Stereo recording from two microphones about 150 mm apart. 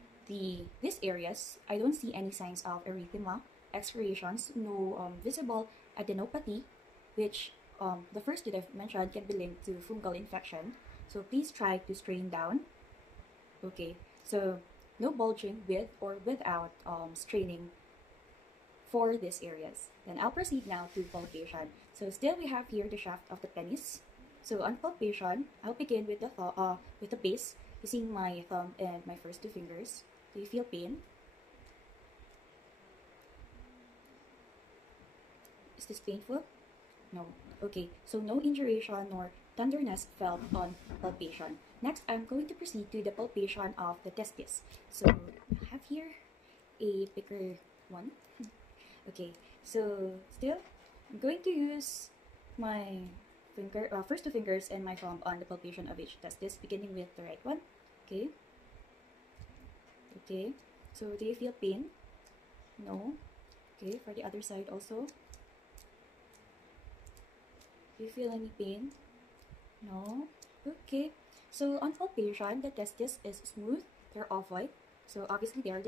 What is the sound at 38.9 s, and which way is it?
Speech, 30° right (ahead or behind).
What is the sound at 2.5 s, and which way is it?
A woman's voice, 30° right (ahead or behind).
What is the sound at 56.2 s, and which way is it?
Speech, 50° right (ahead or behind).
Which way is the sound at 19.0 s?
40° right (ahead or behind).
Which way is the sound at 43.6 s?
30° right (ahead or behind).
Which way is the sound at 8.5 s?
50° right (ahead or behind).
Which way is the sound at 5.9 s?
40° right (ahead or behind).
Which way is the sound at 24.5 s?
35° right (ahead or behind).